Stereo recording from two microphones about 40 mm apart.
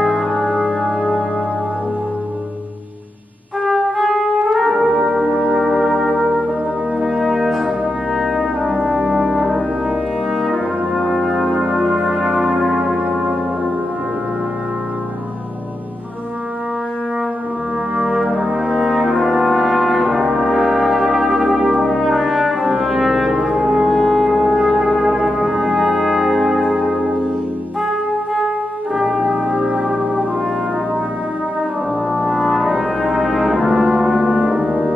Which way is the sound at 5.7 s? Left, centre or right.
Right.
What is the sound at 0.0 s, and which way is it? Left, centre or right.
Organ, centre.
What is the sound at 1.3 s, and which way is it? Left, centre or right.
Music, right.